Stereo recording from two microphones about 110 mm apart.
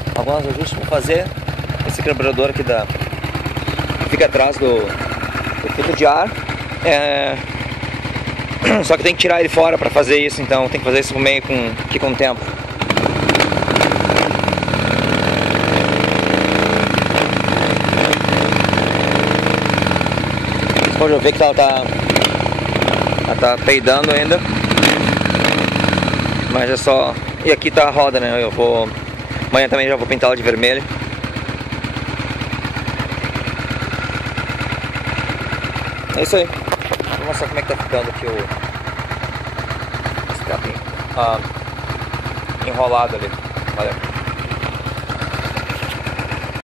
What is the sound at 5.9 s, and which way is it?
Speech, 25° left (ahead or behind).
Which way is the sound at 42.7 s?
5° left (ahead or behind).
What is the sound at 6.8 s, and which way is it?
Speech, 10° left (ahead or behind).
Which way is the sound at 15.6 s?
30° left (ahead or behind).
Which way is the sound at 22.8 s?
30° left (ahead or behind).